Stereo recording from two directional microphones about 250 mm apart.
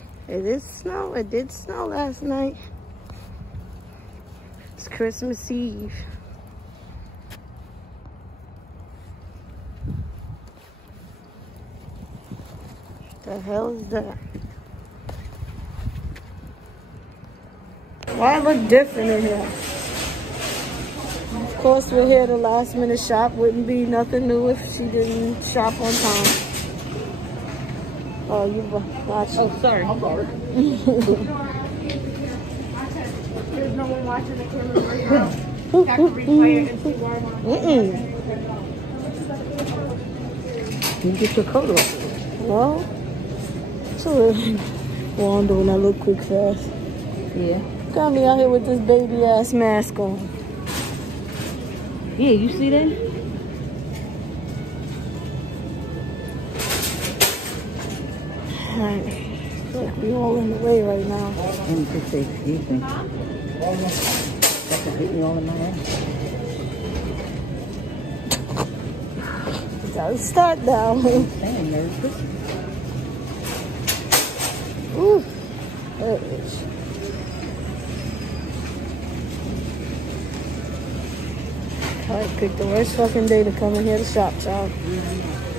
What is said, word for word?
It is snow. It did snow last night. It's Christmas Eve. The hell is that? Why it look different in here? Of course, we're here to last minute shop. Wouldn't be nothing new if she didn't shop on time. Oh, you watching? Oh, sorry. I'm sorry. There's no one watching the camera right now. Got to replay it and see where I'm on. You get your coat off. Well, it's a little well, I'm doing that little quick fast. Yeah. Got me out here with this baby ass mask on. Yeah, you see that? Alright. Look, we all in the way right now. Let me just say excuse me. That could hit me all in my head. Gotta start down. I'm saying Merry Christmas. Ooh, there it is. I picked the worst fucking day to come in here to shop, child.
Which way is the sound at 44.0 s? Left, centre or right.
Centre.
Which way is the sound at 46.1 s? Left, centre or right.
Centre.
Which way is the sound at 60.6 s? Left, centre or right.
Centre.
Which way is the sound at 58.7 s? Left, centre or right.
Centre.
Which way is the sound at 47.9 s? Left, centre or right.
Centre.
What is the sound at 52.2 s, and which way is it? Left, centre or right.
A woman's voice, left.